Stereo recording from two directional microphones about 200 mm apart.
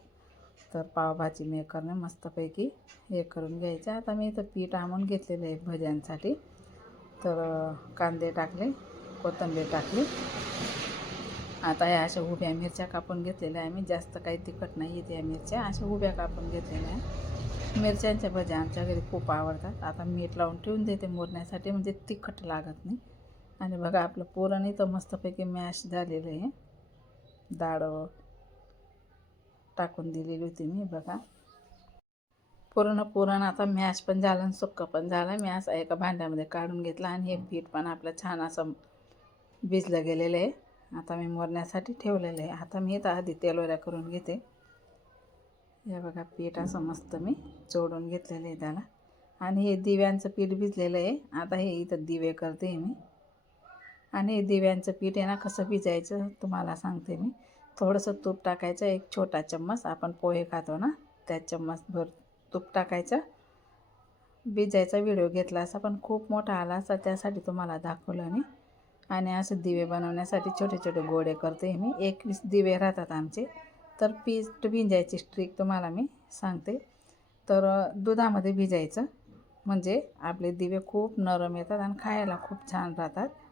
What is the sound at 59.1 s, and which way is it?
A woman's voice, centre (ahead or behind).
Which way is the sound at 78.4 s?
15° left (ahead or behind).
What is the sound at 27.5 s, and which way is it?
Speech, 15° left (ahead or behind).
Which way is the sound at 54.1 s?
15° left (ahead or behind).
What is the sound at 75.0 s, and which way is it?
Speech, 15° left (ahead or behind).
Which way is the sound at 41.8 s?
15° left (ahead or behind).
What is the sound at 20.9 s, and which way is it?
Speech, 15° left (ahead or behind).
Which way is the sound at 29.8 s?
15° left (ahead or behind).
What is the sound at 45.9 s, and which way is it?
A woman's voice, 15° left (ahead or behind).